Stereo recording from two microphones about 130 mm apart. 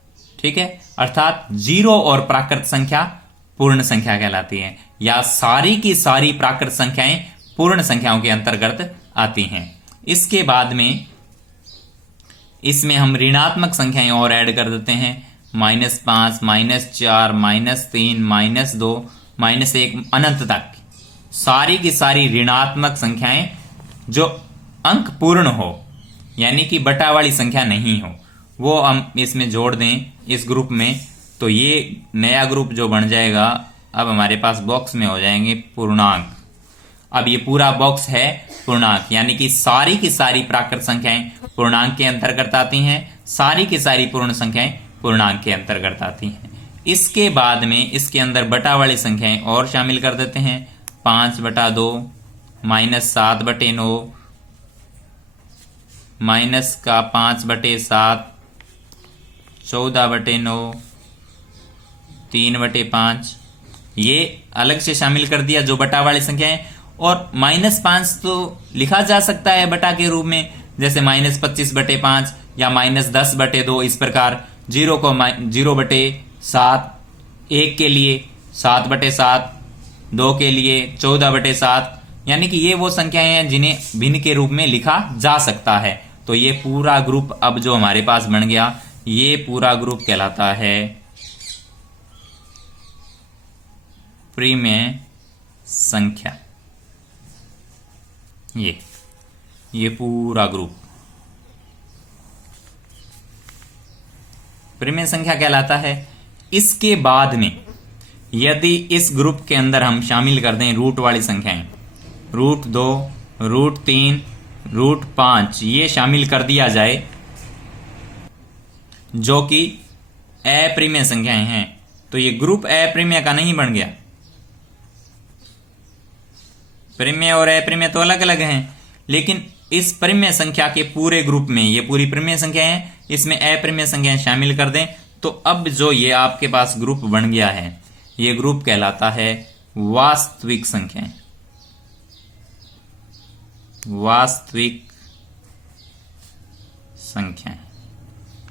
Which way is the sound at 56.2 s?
15° right (ahead or behind).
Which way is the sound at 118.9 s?
15° right (ahead or behind).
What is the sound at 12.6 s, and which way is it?
Speech, 15° right (ahead or behind).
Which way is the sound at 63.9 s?
15° right (ahead or behind).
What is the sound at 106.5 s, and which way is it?
A man's voice, 15° right (ahead or behind).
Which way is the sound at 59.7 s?
10° right (ahead or behind).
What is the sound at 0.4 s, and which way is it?
Speech, 15° right (ahead or behind).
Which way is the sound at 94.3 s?
15° right (ahead or behind).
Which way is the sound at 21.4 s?
15° right (ahead or behind).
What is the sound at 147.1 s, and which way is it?
Speech, 15° right (ahead or behind).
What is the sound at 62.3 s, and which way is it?
Speech, 15° right (ahead or behind).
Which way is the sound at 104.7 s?
15° right (ahead or behind).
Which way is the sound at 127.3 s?
15° right (ahead or behind).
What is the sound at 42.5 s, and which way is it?
Speech, 15° right (ahead or behind).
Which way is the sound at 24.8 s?
15° right (ahead or behind).